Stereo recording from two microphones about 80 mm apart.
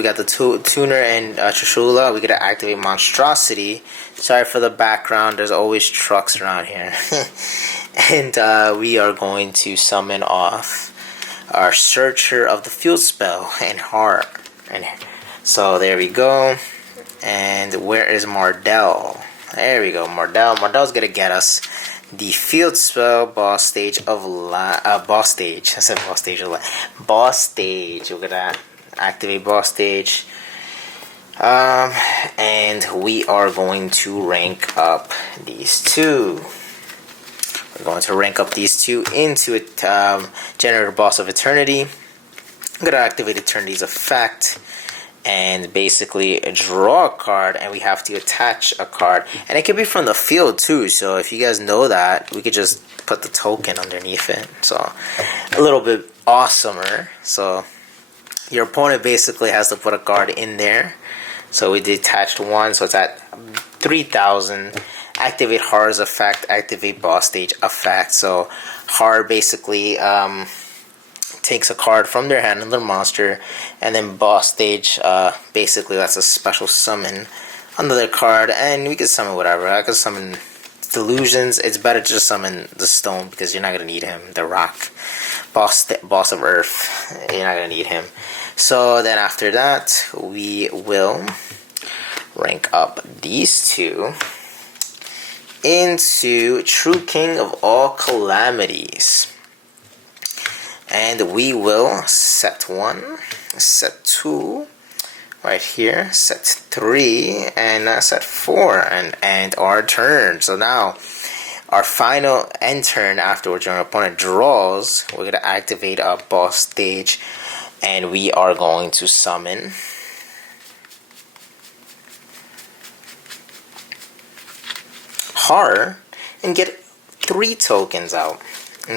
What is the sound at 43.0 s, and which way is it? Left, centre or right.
Speech, left.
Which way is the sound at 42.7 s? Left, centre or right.
Left.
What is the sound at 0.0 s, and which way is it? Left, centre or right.
Speech, left.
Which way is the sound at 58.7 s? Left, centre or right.
Left.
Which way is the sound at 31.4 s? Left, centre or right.
Left.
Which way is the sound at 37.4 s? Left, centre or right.
Left.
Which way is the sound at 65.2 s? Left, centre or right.
Left.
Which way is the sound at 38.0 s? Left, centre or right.
Left.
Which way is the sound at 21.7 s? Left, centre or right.
Left.